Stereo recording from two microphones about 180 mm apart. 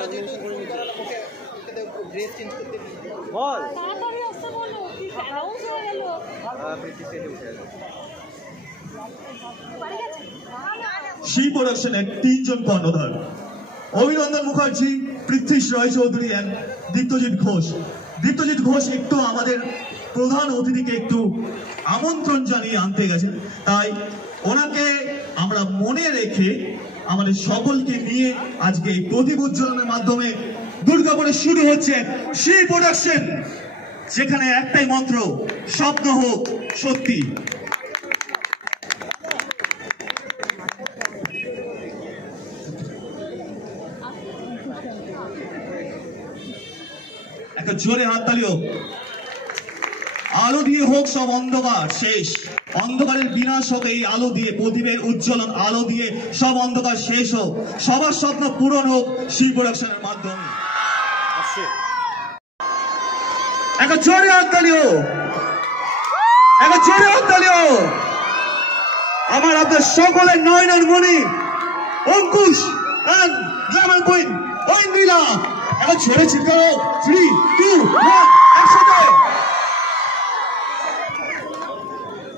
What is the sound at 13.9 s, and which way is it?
A man's voice, 25° left (ahead or behind).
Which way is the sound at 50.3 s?
30° left (ahead or behind).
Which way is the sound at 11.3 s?
25° left (ahead or behind).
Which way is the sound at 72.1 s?
20° left (ahead or behind).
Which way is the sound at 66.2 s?
Centre (ahead or behind).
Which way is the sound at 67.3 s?
Centre (ahead or behind).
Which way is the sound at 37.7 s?
30° left (ahead or behind).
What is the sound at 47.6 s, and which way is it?
A man's voice, 30° left (ahead or behind).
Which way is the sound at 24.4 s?
25° left (ahead or behind).